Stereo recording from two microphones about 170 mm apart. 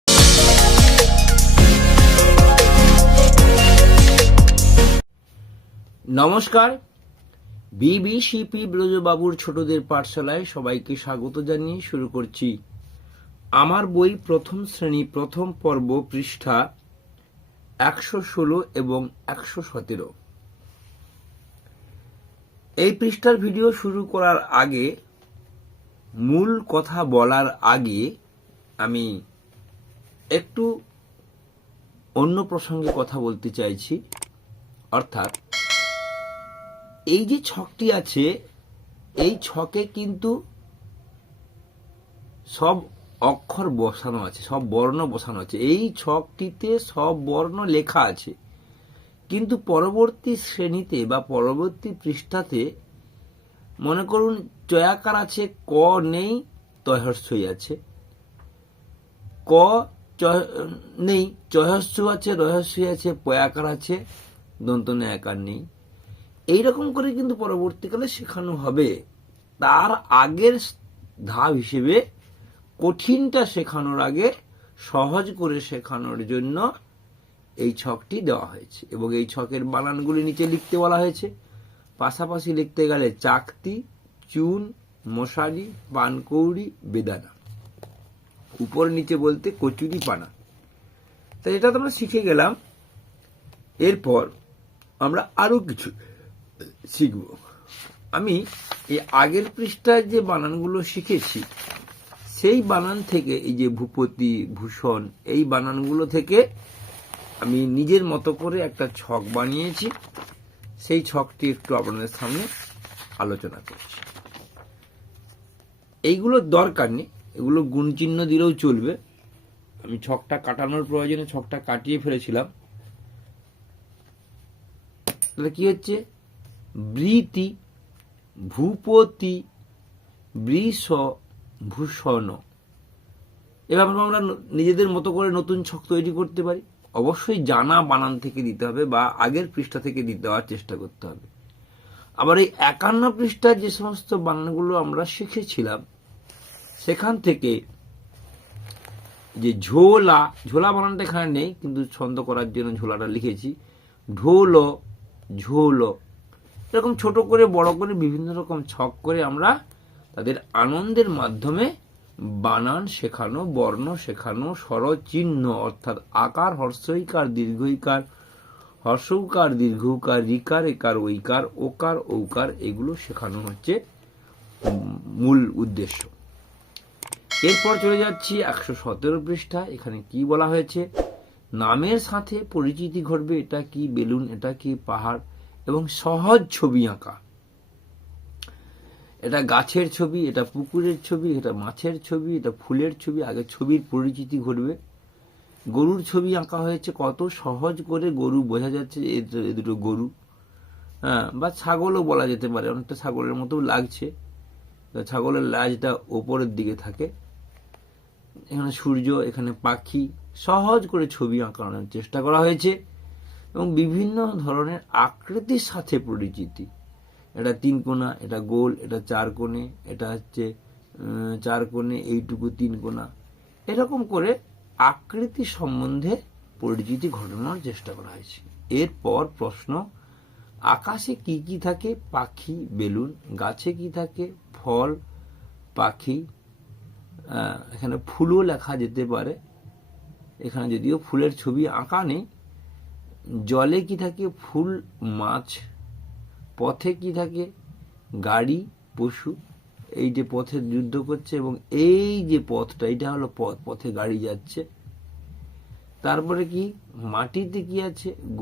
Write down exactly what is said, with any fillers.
নমস্কার, বিবিসিপি ব্রজবাবুর ছোটদের পাঠশালায় সবাইকে স্বাগত জানিয়ে শুরু করছি আমার বই প্রথম শ্রেণী প্রথম পর্ব পৃষ্ঠা একশো ষোলো এবং একশো সতেরো। এই পৃষ্ঠার ভিডিও শুরু করার আগে, মূল কথা বলার আগে আমি একটু অন্য প্রসঙ্গে কথা বলতে চাইছি। অর্থাৎ এই যে ছকটি আছে, এই ছকে কিন্তু সব অক্ষর বসানো আছে, সব বর্ণ বসানো আছে। এই ছকটিতে সব বর্ণ লেখা আছে, কিন্তু পরবর্তী শ্রেণীতে বা পরবর্তী পৃষ্ঠাতে মনে করুন চয়াকার আছে, ক নেই, তয়হস্যই আছে, ক নেই, চয়হস্য আছে, রহস্যই আছে, পয়াকার আছে, দন্তনে আকার নেই। এইরকম করে কিন্তু পরবর্তীকালে শেখানো হবে। তার আগের ধাপ হিসেবে কঠিনটা শেখানোর আগে সহজ করে শেখানোর জন্য এই ছকটি দেওয়া হয়েছে এবং এই ছকের বানানগুলি নিচে লিখতে বলা হয়েছে। পাশাপাশি লিখতে গেলে চাকতি, চুন, মশারি, পানকৌড়ি, বেদানা, উপর নিচে বলতে কচুরি পানা। তাই এটা তো আমরা শিখে গেলাম। এরপর আমরা আরো কিছু শিখব। আমি এই আগের পৃষ্ঠায় যে বানানগুলো শিখেছি সেই বানান থেকে, এই যে ভূপতি, ভূষণ, এই বানানগুলো থেকে আমি নিজের মতো করে একটা ছক বানিয়েছি। সেই ছকটি একটু আপনাদের সামনে আলোচনা করছি। এইগুলো দরকার নেই, এগুলো গুণ চিহ্ন দিলেও চলবে। আমি ছকটা কাটানোর প্রয়োজনে ছকটা কাটিয়ে ফেলেছিলাম। তাহলে কি হচ্ছে? বৃতি, ভূপতি, বৃষ, ভূষণ। এভাবে আমরা নিজেদের মতো করে নতুন ছক তৈরি করতে পারি। অবশ্যই জানা বানান থেকে দিতে হবে বা আগের পৃষ্ঠা থেকে দিতে দেওয়ার চেষ্টা করতে হবে। আবার এই একান্ন পৃষ্ঠার যে সমস্ত বানানগুলো আমরা শিখেছিলাম সেখান থেকে যে ঝোলা, ঝোলা বানানটা এখানে নেই, কিন্তু ছন্দ করার জন্য ঝোলাটা লিখেছি। ঢোল, ঝোল, এরকম ছোট করে বড় করে বিভিন্ন রকম ছক করে আমরা তাদের আনন্দের মাধ্যমে বানান শেখানো, বর্ণ শেখানো, স্বরচিহ্ন অর্থাৎ আকার, হর্ষইকার, দীর্ঘইকার, হর্ষৌকার, দীর্ঘৌকার, রিকার, একার, ঐকার, ওকার, ঔকার, এগুলো শেখানো হচ্ছে মূল উদ্দেশ্য। এরপর চলে যাচ্ছি একশো সতেরো পৃষ্ঠা। এখানে কি বলা হয়েছে? নামের সাথে পরিচিতি ঘটবে। এটা কি বেলুন, এটা কি পাহাড়, এবং সহজ ছবি আঁকা। এটা গাছের ছবি, এটা পুকুরের ছবি, এটা মাছের ছবি, এটা ফুলের ছবি। আগে ছবির পরিচিতি ঘটবে। গরুর ছবি আঁকা হয়েছে, কত সহজ করে গরু বোঝা যাচ্ছে এ দুটো গরু। হ্যাঁ, বা ছাগলও বলা যেতে পারে, অনেকটা ছাগলের মতো লাগছে। ছাগলের লাজটা ওপরের দিকে থাকে। এখানে সূর্য, এখানে পাখি, সহজ করে ছবি আঁকানোর চেষ্টা করা হয়েছে এবং বিভিন্ন ধরনের আকৃতির সাথে পরিচিতি। এটা তিন কোণা, এটা গোল, এটা চার কোণে, এটা হচ্ছে চার কোণে, এইটুকু তিন কোণা, এরকম করে আকৃতি সম্বন্ধে পরিচিতি ঘটানোর চেষ্টা করা হয়েছে। এরপর প্রশ্ন, আকাশে কি কি থাকে? পাখি, বেলুন। গাছে কি থাকে? ফল, পাখি। এখানে ফুলও লেখা যেতে পারে। এখানে যদিও ফুলের ছবি আঁকা নেই। জলে কি থাকে? ফুল, মাছ। পথে কি থাকে? গাড়ি, পশু। এই যে পথে যুদ্ধ করছে এবং এই যে পথটা, এটা হলো পথ, পথে গাড়ি যাচ্ছে। তারপরে কি? মাটিতে কি আছে?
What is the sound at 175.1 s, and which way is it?
Speech, 25° left (ahead or behind).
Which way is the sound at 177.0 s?
Centre (ahead or behind).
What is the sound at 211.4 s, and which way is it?
Speech, 25° left (ahead or behind).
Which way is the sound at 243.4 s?
25° left (ahead or behind).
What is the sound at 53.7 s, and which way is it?
Speech, 25° left (ahead or behind).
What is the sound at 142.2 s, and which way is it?
Speech, 25° left (ahead or behind).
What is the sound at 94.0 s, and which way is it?
Speech, 20° left (ahead or behind).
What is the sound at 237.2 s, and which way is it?
Speech, 25° left (ahead or behind).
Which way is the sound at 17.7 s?
25° left (ahead or behind).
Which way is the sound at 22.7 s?
20° left (ahead or behind).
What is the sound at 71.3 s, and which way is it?
Speech, 25° left (ahead or behind).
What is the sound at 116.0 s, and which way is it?
Speech, 30° left (ahead or behind).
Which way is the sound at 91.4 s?
15° left (ahead or behind).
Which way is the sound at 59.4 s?
25° left (ahead or behind).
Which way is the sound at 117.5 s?
25° left (ahead or behind).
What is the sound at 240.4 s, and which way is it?
Speech, 25° left (ahead or behind).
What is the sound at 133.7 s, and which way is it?
A man's voice, 30° left (ahead or behind).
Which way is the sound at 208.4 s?
25° left (ahead or behind).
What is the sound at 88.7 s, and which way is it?
Speech, 20° left (ahead or behind).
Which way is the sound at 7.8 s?
25° left (ahead or behind).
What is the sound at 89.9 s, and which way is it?
Speech, 40° left (ahead or behind).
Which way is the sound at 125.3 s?
30° left (ahead or behind).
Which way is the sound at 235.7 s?
25° left (ahead or behind).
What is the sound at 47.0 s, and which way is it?
Speech, 25° left (ahead or behind).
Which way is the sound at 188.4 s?
25° left (ahead or behind).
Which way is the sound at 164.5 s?
25° left (ahead or behind).